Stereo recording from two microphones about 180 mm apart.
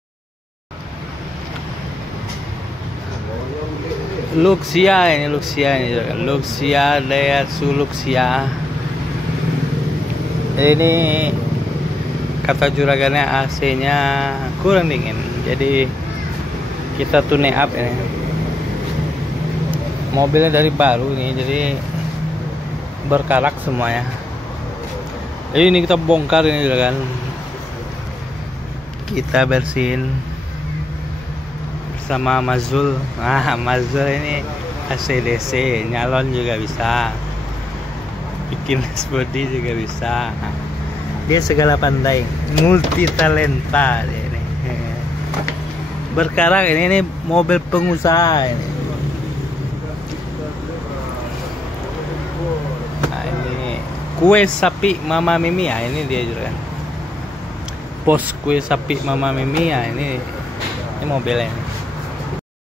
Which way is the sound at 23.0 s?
10° right (ahead or behind).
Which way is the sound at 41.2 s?
20° left (ahead or behind).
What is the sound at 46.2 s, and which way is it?
Speech, 5° left (ahead or behind).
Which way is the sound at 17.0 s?
10° right (ahead or behind).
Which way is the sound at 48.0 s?
20° left (ahead or behind).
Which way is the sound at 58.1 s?
5° right (ahead or behind).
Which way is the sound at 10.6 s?
15° right (ahead or behind).